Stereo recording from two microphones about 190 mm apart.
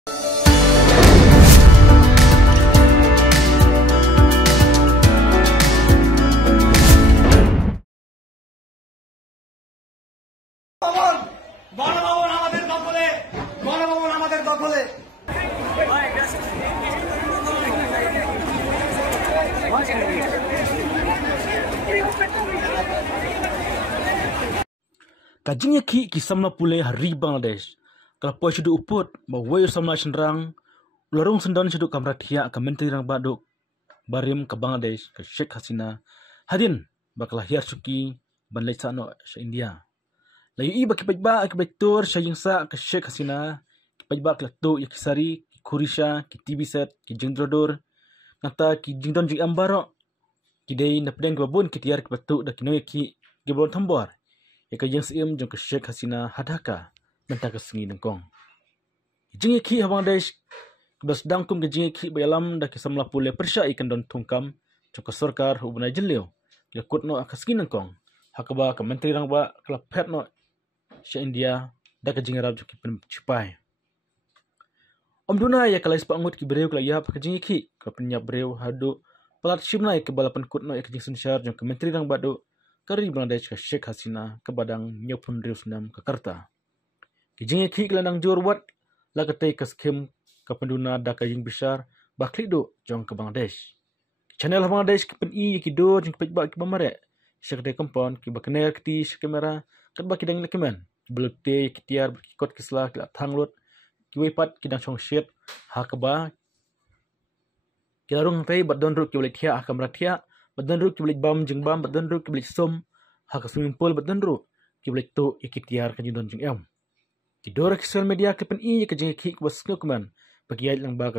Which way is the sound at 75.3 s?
20° left (ahead or behind).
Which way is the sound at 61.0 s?
20° left (ahead or behind).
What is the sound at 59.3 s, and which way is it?
Speech, 20° left (ahead or behind).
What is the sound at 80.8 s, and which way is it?
Speech, 15° left (ahead or behind).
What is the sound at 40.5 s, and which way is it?
Speech, 15° left (ahead or behind).